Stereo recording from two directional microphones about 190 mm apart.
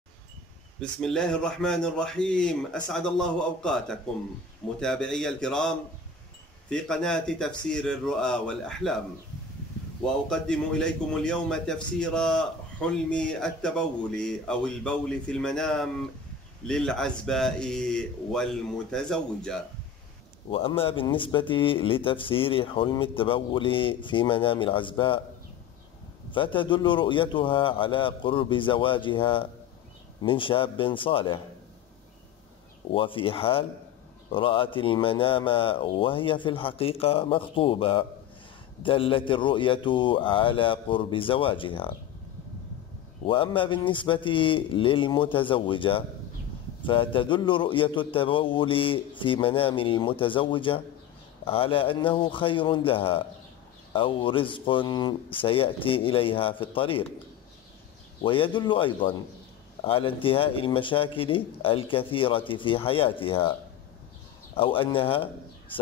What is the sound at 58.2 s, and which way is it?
A man's voice, 25° left (ahead or behind).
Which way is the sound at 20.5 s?
30° left (ahead or behind).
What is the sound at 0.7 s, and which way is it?
A man's voice, 5° left (ahead or behind).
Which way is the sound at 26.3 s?
25° left (ahead or behind).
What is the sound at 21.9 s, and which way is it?
Speech, 25° left (ahead or behind).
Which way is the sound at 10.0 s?
5° left (ahead or behind).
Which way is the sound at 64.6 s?
25° left (ahead or behind).